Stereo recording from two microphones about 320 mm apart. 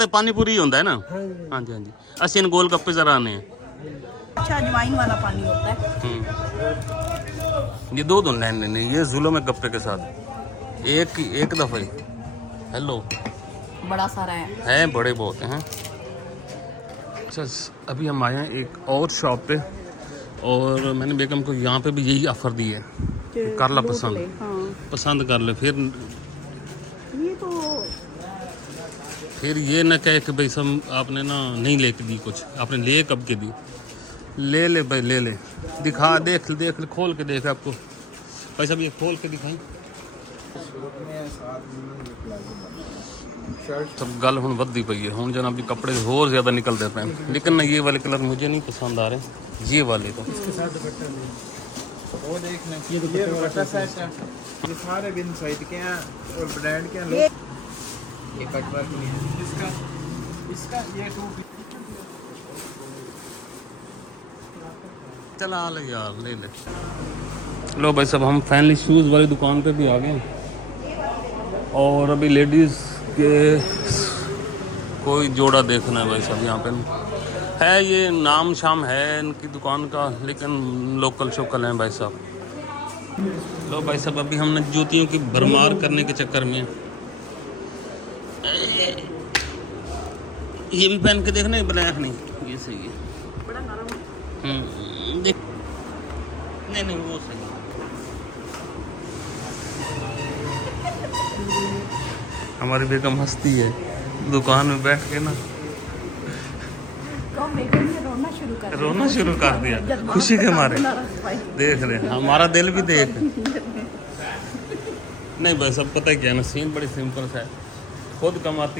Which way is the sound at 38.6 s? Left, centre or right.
Left.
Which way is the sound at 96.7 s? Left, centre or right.
Centre.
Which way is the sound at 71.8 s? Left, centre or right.
Centre.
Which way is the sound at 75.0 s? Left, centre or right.
Centre.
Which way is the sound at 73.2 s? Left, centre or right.
Centre.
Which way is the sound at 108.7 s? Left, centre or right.
Centre.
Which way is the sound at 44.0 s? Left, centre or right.
Centre.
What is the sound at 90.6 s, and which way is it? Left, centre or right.
Speech, centre.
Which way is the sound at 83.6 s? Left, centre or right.
Centre.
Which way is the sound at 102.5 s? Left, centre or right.
Centre.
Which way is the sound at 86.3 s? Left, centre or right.
Centre.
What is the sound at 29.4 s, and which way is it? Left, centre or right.
Speech, centre.